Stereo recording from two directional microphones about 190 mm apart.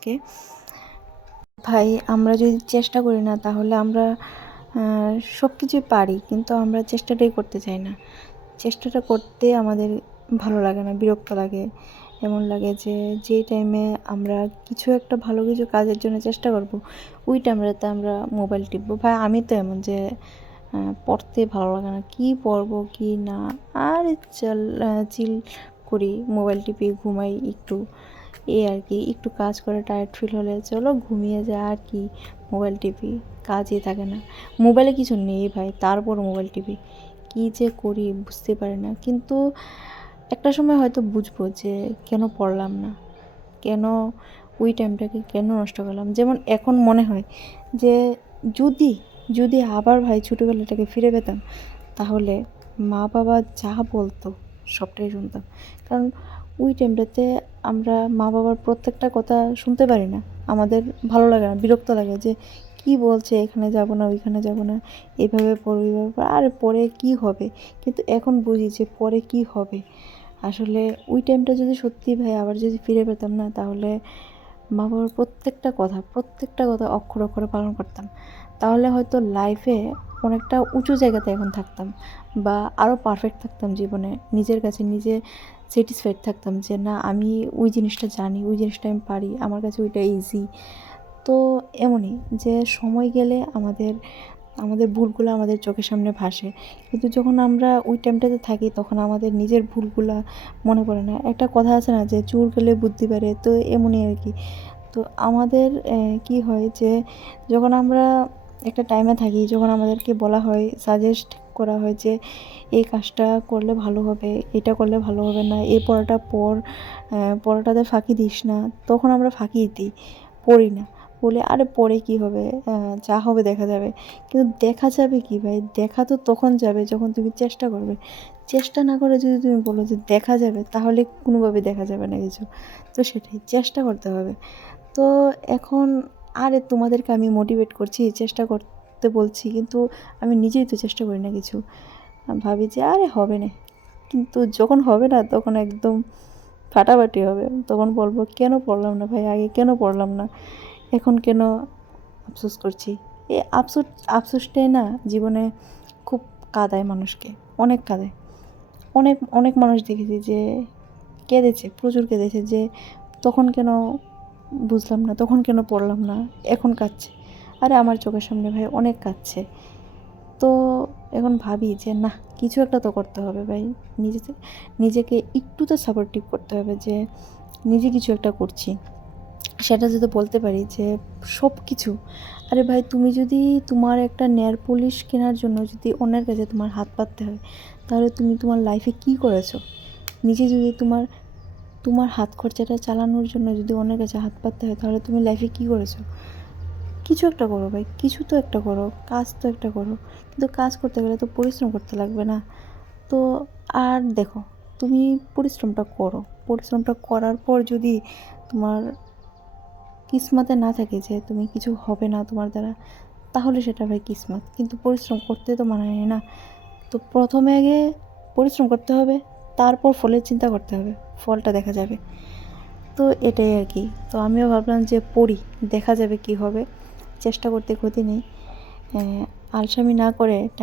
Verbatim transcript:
থাকে। ভাই আমরা যদি চেষ্টা করি না তাহলে আমরা সব কিছুই পারি, কিন্তু আমরা চেষ্টাটাই করতে চাই না। চেষ্টাটা করতে আমাদের ভালো লাগে না, বিরক্ত লাগে। এমন লাগে যে যেই টাইমে আমরা কিছু একটা ভালো কিছু কাজের জন্য চেষ্টা করব ওই টাইমটাতে আমরা মোবাইল টিপবো। ভাই আমি তো এমন যে পড়তে ভালো লাগে না, কি পড়বো কি না, আর চল চিল করি, মোবাইল টিপি, ঘুমাই একটু, এই আর কি। একটু কাজ করে টায়ার্ড ফিল হলে চলো ঘুমিয়ে যায়, আর কি মোবাইল টিপি, কাজই থাকে না। মোবাইলে কিছু নেই ভাই, তারপর মোবাইল টিপি, কী যে করি বুঝতে পারি না। কিন্তু একটা সময় হয়তো বুঝবো যে কেন পড়লাম না, কেন ওই টাইমটাকে কেন নষ্ট করলাম। যেমন এখন মনে হয় যে যদি যদি আবার ভাই ছোটোবেলাটাকে ফিরে পেতাম তাহলে মা বাবা যা বলতো সবটাই শুনতাম। কারণ ওই টাইমটাতে আমরা মা বাবার প্রত্যেকটা কথা শুনতে পারি না, আমাদের ভালো লাগে না, বিরক্ত লাগে যে কি বলছে, এখানে যাব না ওইখানে যাব না, এইভাবে পড়ো ওইভাবে পড়ো, আর পরে কি হবে। কিন্তু এখন বুঝি যে পরে কি হবে। আসলে ওই টাইমটা যদি সত্যি ভাই আবার যদি ফিরে পেতাম না তাহলে মা বাবার প্রত্যেকটা কথা প্রত্যেকটা কথা অক্ষর অক্ষরে পালন করতাম। তাহলে হয়তো লাইফে অনেকটা উঁচু জায়গাতে এখন থাকতাম, বা আরও পারফেক্ট থাকতাম জীবনে, নিজের কাছে নিজে স্যাটিসফাইড থাকতাম যে না আমি ওই জিনিসটা জানি, ওই জিনিসটা আমি পারি, আমার কাছে ওইটা ইজি। তো এমনই যে সময় গেলে আমাদের আমাদের ভুলগুলো আমাদের চোখের সামনে ভাসে, কিন্তু যখন আমরা ওই টাইমটাতে থাকি তখন আমাদের নিজের ভুলগুলো মনে পড়ে না। একটা কথা আছে না যে চুর গেলে বুদ্ধি বাড়ে, তো এমনই আর কি। তো আমাদের কি হয় যে যখন আমরা একটা টাইমে থাকি, যখন আমাদেরকে বলা হয়, সাজেস্ট করা হয় যে এই কাজটা করলে ভালো হবে, এটা করলে ভালো হবে না, এই পড়াটা পড়, পড়াটাতে ফাঁকি দিস না, তখন আমরা ফাঁকি দিই, পড়ি না, বলে আরে পরে কি হবে, যা হবে দেখা যাবে। কিন্তু দেখা যাবে কি ভাই, দেখা তো তখন যাবে যখন তুমি চেষ্টা করবে। চেষ্টা না করে যদি তুমি বলো যে দেখা যাবে, তাহলে কোনোভাবে দেখা যাবে না কিছু। তো সেটাই, চেষ্টা করতে হবে। তো এখন আরে তোমাদেরকে আমি মোটিভেট করছি, চেষ্টা করতে বলছি, কিন্তু আমি নিজেই তো চেষ্টা করি না কিছু, ভাবি যে আরে হবে না। কিন্তু যখন হবে না তখন একদম ফাটাফাটি হবে, তখন বলবো কেন পড়লাম না ভাই, আগে কেন পড়লাম না, এখন কেন আফসোস করছি। এই আফসোস আফসোসটাই না জীবনে খুব কাঁদায় মানুষকে, অনেক কাঁদায়। অনেক অনেক মানুষ দেখেছি যে কেঁদেছে, প্রচুর কেঁদেছে যে তখন কেন বুঝলাম না, তখন কেন পড়লাম না, এখন কাঁদছে। আরে আমার চোখের সামনে ভাই অনেক কাঁদছে। তো এখন ভাবি যে না কিছু একটা তো করতে হবে ভাই, নিজে নিজেকে একটু তো সাপোর্টিভ করতে হবে যে নিজে কিছু একটা করছি, সেটা যদি বলতে পারি যে সব কিছু। আরে ভাই তুমি যদি তোমার একটা নেল পলিশ কেনার জন্য যদি অন্যের কাছে তোমার হাত পাততে হয়, তাহলে তুমি তোমার লাইফে কি করেছো? নিজে যদি তোমার তোমার হাত খরচাটা চালানোর জন্য যদি অন্যের কাছে হাত পাততে হয়, তাহলে তুমি লাইফে কি করেছো? কিছু একটা করো ভাই, কিছু তো একটা করো, কাজ তো একটা করো। কিন্তু কাজ করতে গেলে তো পরিশ্রম করতে লাগবে না? তো আর দেখো তুমি পরিশ্রমটা করো, পরিশ্রমটা করার পর যদি তোমার কিসমতে না থাকে যে তুমি কিছু হবে না তোমার দ্বারা, তাহলে সেটা ভাই কিসমত। কিন্তু পরিশ্রম করতে তো মানায় না। তো প্রথমে আগে পরিশ্রম করতে হবে, তারপর ফলের চিন্তা করতে হবে, ফলটা দেখা যাবে। তো এটাই আর কি। তো আমিও ভাবলাম যে পড়ি, দেখা যাবে কি হবে, চেষ্টা করতে ক্ষতি নেই, আলসামি না করে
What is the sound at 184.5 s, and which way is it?
A woman's voice, 10° right (ahead or behind).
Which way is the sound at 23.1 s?
Centre (ahead or behind).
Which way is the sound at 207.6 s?
25° right (ahead or behind).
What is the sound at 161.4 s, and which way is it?
A woman's voice, 30° right (ahead or behind).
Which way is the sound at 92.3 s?
15° right (ahead or behind).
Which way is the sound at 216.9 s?
25° right (ahead or behind).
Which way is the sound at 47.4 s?
25° right (ahead or behind).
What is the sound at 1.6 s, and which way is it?
A woman's voice, 20° right (ahead or behind).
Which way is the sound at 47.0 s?
15° right (ahead or behind).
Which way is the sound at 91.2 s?
25° right (ahead or behind).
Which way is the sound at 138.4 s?
15° right (ahead or behind).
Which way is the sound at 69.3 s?
25° right (ahead or behind).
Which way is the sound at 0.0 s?
30° right (ahead or behind).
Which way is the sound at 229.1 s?
30° right (ahead or behind).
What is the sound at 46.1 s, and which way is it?
Speech, centre (ahead or behind).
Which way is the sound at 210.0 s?
15° right (ahead or behind).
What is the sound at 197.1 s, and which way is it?
A woman's voice, 15° right (ahead or behind).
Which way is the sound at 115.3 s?
25° right (ahead or behind).